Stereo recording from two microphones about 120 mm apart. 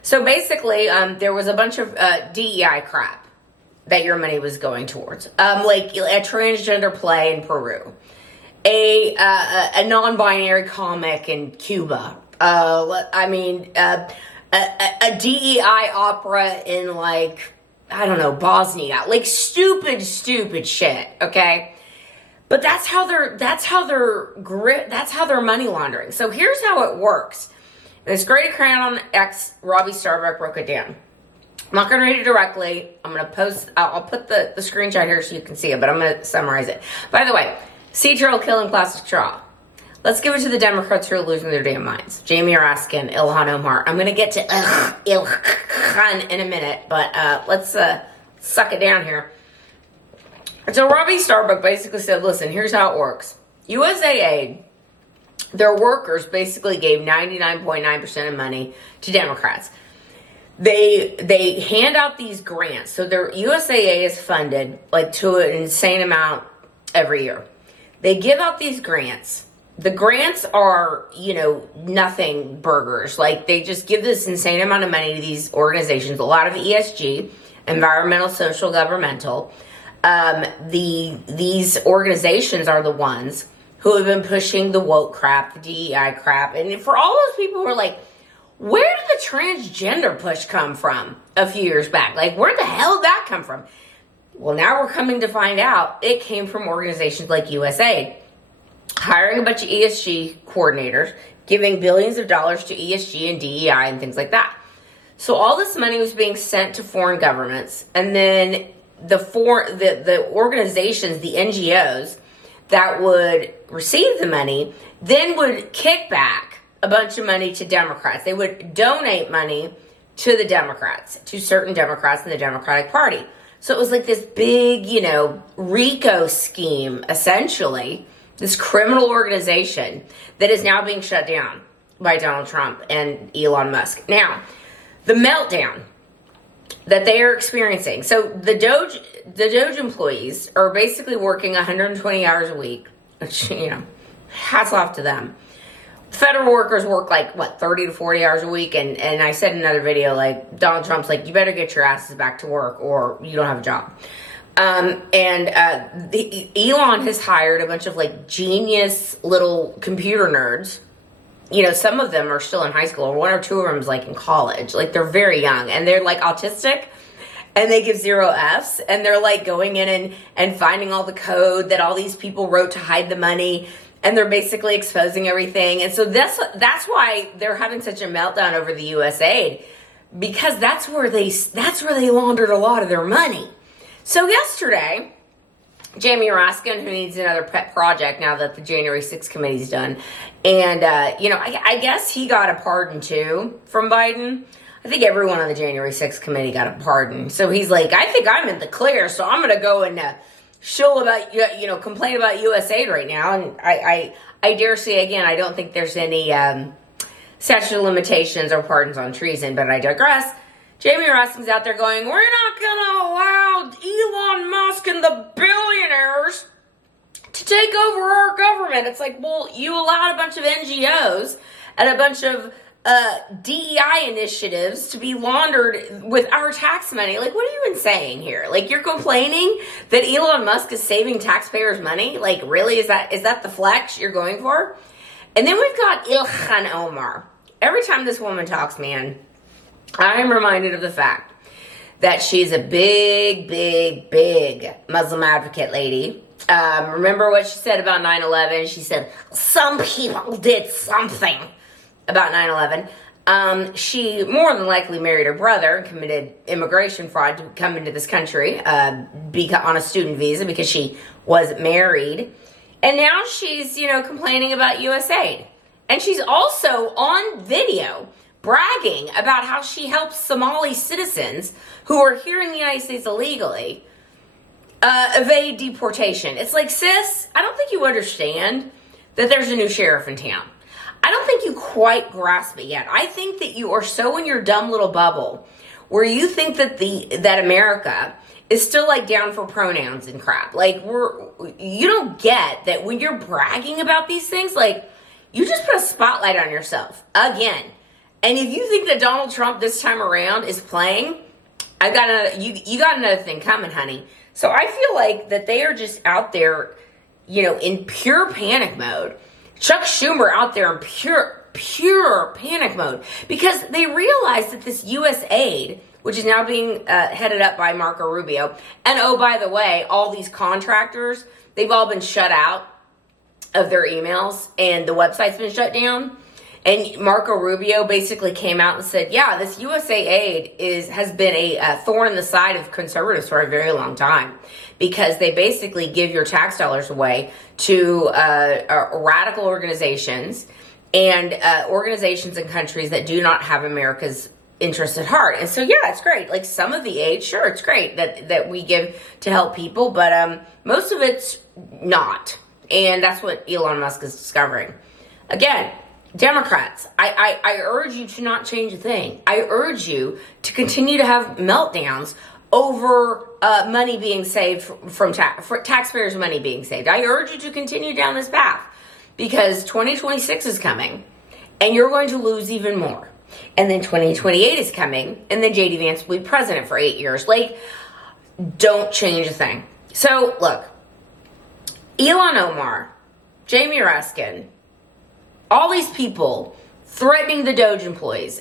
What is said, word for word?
So basically, um, there was a bunch of uh, D E I crap that your money was going towards. Um, like a transgender play in Peru, a uh, a non-binary comic in Cuba. Uh, I mean, uh, a, a D E I opera in, like, I don't know, Bosnia. Like, stupid, stupid shit, okay? But that's how they're, that's how they're, that's how they're money laundering. So here's how it works. This great account on X, Robbie Starbuck, broke it down. I'm not going to read it directly. I'm going to post, I'll, I'll put the, the screenshot here so you can see it, but I'm going to summarize it. By the way, Sea Turtle killing plastic straw. Let's give it to the Democrats who are losing their damn minds. Jamie Raskin, Ilhan Omar. I'm going to get to uh, Ilhan in a minute, but uh, let's uh, suck it down here. So Robbie Starbuck basically said, listen, here's how it works. U S A A, their workers basically gave ninety-nine point nine percent of money to Democrats. They they hand out these grants. So their U S A A is funded like to an insane amount every year. They give out these grants. The grants are, you know, nothing burgers. Like, they just give this insane amount of money to these organizations. A lot of E S G, environmental, social, governmental. Um, the these organizations are the ones who have been pushing the woke crap, the D E I crap. And for all those people who are like, where did the transgender push come from a few years back? Like, where the hell did that come from? Well, now we're coming to find out it came from organizations like U S A I D. Hiring a bunch of E S G coordinators, giving billions of dollars to E S G and D E I and things like that. So all this money was being sent to foreign governments, and then the for the, the organizations, the N G Os that would receive the money, then would kick back a bunch of money to Democrats. They would donate money to the Democrats, to certain Democrats in the Democratic Party. So it was like this big, you know, RICO scheme, essentially. This criminal organization that is now being shut down by Donald Trump and Elon Musk. Now, the meltdown that they are experiencing. So the Doge, the Doge employees are basically working one hundred twenty hours a week, which, you know, hats off to them. Federal workers work like, what, thirty to forty hours a week. And, and I said in another video, like, Donald Trump's like, you better get your asses back to work or you don't have a job. Um, and, uh, the, Elon has hired a bunch of like genius little computer nerds. You know, some of them are still in high school, or one or two of them is like in college. Like, they're very young and they're like autistic and they give zero F's, and they're like going in and, and finding all the code that all these people wrote to hide the money, and they're basically exposing everything. And so that's, that's why they're having such a meltdown over the U S A I D, because that's where they, that's where they laundered a lot of their money. So yesterday, Jamie Raskin, who needs another pet project now that the January sixth committee's done, and, uh, you know, I, I guess he got a pardon, too, from Biden. I think everyone on the January sixth committee got a pardon. So he's like, I think I'm in the clear, so I'm going to go and uh, shill about, you know, complain about U S A I D right now. And I, I, I dare say again, I don't think there's any um, statute of limitations or pardons on treason, but I digress. Jamie Raskin's out there going, we're not going to allow Elon Musk and the billionaires to take over our government. It's like, well, you allowed a bunch of N G Os and a bunch of uh, D E I initiatives to be laundered with our tax money. Like, what are you even saying here? Like, you're complaining that Elon Musk is saving taxpayers' money? Like, really? Is that is that the flex you're going for? And then we've got Ilhan Omar. Every time this woman talks, man, I am reminded of the fact that she's a big, big, big Muslim advocate lady. Um, remember what she said about nine eleven? She said, some people did something about nine eleven. Um, she more than likely married her brother and committed immigration fraud to come into this country uh, on a student visa because she was married. And now she's, you know, complaining about U S A I D. And she's also on video bragging about how she helps Somali citizens who are here in the United States illegally uh, evade deportation. It's like, sis, I don't think you understand that there's a new sheriff in town. I don't think you quite grasp it yet. I think that you are so in your dumb little bubble where you think that the that America is still like down for pronouns and crap. Like, we're you don't get that when you're bragging about these things, like, you just put a spotlight on yourself again. And if you think that Donald Trump this time around is playing, I've got another, you, you got another thing coming, honey. So I feel like that they are just out there, you know, in pure panic mode. Chuck Schumer out there in pure, pure panic mode because they realize that this U S A I D, which is now being uh, headed up by Marco Rubio, and oh, by the way, all these contractors, they've all been shut out of their emails and the website's been shut down. And Marco Rubio basically came out and said, yeah, this U S A I D is has been a uh, thorn in the side of conservatives for a very long time because they basically give your tax dollars away to uh, uh, radical organizations and uh, organizations and countries that do not have America's interests at heart. And so, yeah, it's great. Like, some of the aid, sure, it's great that, that we give to help people, but um, most of it's not. And that's what Elon Musk is discovering. Again, Democrats, I, I, I urge you to not change a thing. I urge you to continue to have meltdowns over uh, money being saved from ta- for taxpayers' money being saved. I urge you to continue down this path because twenty twenty-six is coming and you're going to lose even more. And then twenty twenty-eight is coming and then J D Vance will be president for eight years. Like, don't change a thing. So, look, Ilhan Omar, Jamie Raskin, all these people threatening the Doge employees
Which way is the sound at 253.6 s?
15° right (ahead or behind).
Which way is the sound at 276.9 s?
15° right (ahead or behind).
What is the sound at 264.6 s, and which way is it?
Speech, 25° right (ahead or behind).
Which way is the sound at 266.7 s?
15° right (ahead or behind).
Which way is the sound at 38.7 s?
15° right (ahead or behind).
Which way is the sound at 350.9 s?
15° left (ahead or behind).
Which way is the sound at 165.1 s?
10° left (ahead or behind).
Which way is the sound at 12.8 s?
15° right (ahead or behind).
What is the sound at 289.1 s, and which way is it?
Speech, 15° right (ahead or behind).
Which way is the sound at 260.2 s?
20° right (ahead or behind).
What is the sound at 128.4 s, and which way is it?
Speech, 20° right (ahead or behind).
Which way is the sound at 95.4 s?
20° right (ahead or behind).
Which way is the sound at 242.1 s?
15° right (ahead or behind).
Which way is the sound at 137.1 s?
15° right (ahead or behind).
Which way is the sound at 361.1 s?
15° right (ahead or behind).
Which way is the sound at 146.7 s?
15° right (ahead or behind).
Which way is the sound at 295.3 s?
15° right (ahead or behind).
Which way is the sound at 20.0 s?
10° left (ahead or behind).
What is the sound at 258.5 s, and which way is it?
Speech, 20° right (ahead or behind).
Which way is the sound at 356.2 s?
20° right (ahead or behind).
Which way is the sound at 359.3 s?
20° right (ahead or behind).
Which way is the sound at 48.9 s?
25° right (ahead or behind).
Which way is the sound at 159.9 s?
20° right (ahead or behind).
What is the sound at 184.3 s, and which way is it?
A woman's voice, 15° right (ahead or behind).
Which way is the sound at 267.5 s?
15° right (ahead or behind).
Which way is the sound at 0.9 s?
15° right (ahead or behind).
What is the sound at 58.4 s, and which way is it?
Speech, 15° left (ahead or behind).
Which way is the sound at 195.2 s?
20° right (ahead or behind).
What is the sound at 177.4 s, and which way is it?
Speech, 15° right (ahead or behind).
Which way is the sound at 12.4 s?
30° right (ahead or behind).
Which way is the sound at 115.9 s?
15° right (ahead or behind).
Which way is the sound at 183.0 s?
20° right (ahead or behind).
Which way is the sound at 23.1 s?
15° right (ahead or behind).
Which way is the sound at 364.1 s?
15° right (ahead or behind).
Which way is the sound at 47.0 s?
15° right (ahead or behind).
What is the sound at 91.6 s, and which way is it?
A woman's voice, 15° right (ahead or behind).